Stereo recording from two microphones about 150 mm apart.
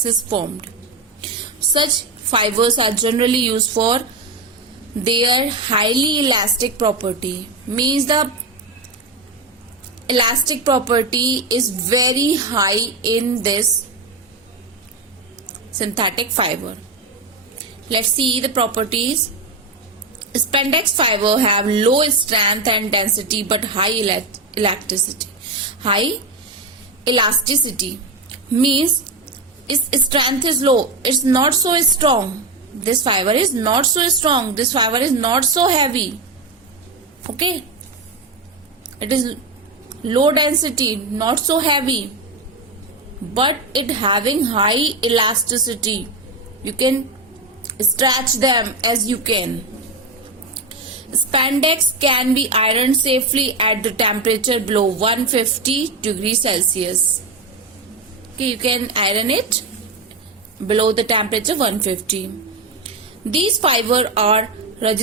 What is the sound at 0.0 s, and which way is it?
A woman's voice, 30° right (ahead or behind).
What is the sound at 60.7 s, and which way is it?
A woman's voice, 35° right (ahead or behind).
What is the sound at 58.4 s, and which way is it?
A woman's voice, 35° right (ahead or behind).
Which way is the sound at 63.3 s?
40° right (ahead or behind).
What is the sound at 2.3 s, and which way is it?
A woman's voice, 30° right (ahead or behind).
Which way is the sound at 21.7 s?
35° right (ahead or behind).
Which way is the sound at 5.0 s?
30° right (ahead or behind).